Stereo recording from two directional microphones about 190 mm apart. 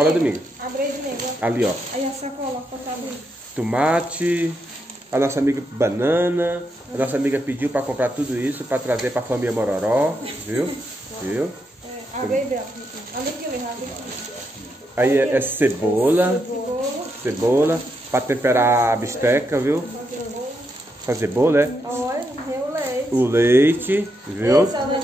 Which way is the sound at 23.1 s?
10° right (ahead or behind).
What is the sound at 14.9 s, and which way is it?
Speech, 10° right (ahead or behind).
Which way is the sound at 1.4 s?
10° right (ahead or behind).